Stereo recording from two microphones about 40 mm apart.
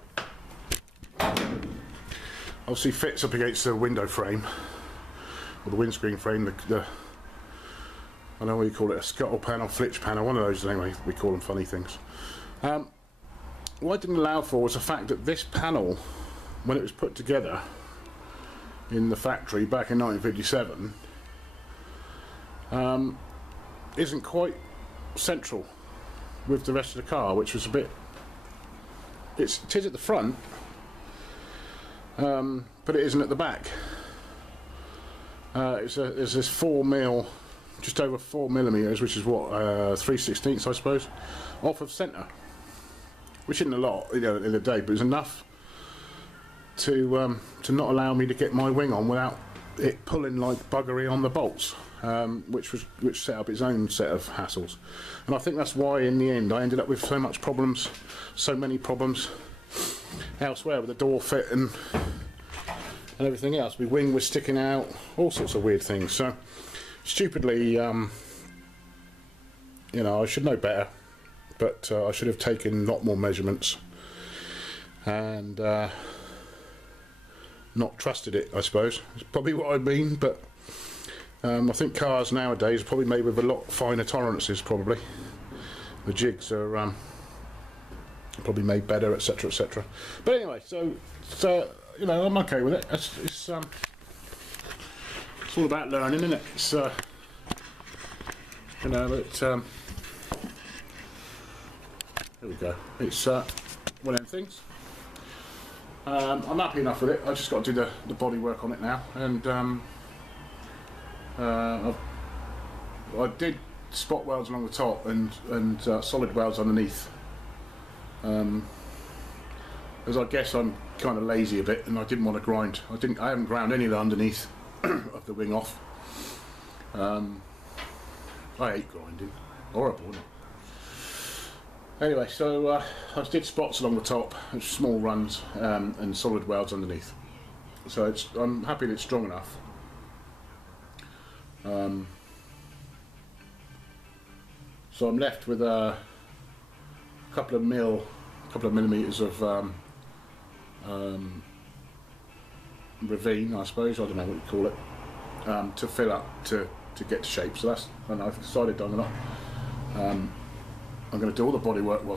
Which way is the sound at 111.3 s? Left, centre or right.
Centre.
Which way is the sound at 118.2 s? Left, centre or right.
Centre.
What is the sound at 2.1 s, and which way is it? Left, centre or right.
Speech, centre.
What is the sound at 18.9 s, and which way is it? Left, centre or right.
Speech, centre.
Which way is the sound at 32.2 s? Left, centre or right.
Centre.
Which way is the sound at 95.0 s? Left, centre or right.
Left.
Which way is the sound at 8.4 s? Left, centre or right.
Centre.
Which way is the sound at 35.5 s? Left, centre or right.
Right.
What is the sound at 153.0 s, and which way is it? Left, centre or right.
Speech, centre.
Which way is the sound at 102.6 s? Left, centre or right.
Centre.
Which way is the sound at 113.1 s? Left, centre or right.
Centre.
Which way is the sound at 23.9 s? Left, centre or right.
Centre.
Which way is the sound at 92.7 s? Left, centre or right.
Centre.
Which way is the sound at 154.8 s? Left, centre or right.
Centre.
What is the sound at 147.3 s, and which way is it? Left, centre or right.
Speech, centre.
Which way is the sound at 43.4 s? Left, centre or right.
Centre.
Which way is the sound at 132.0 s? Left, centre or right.
Centre.